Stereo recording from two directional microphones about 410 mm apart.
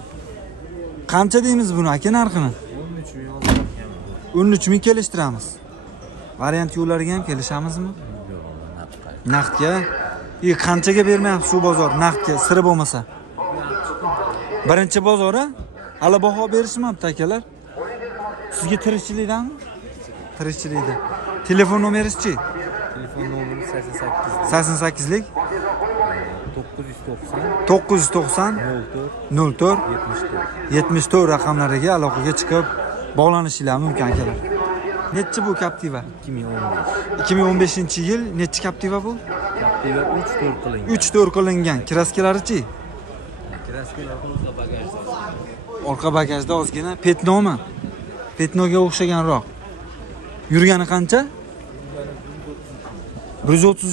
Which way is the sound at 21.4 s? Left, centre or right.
Centre.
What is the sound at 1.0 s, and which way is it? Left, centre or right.
A man's voice, centre.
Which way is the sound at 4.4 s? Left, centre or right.
Centre.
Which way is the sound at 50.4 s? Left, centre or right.
Centre.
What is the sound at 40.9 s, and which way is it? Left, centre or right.
Speech, centre.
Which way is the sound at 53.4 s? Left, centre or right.
Centre.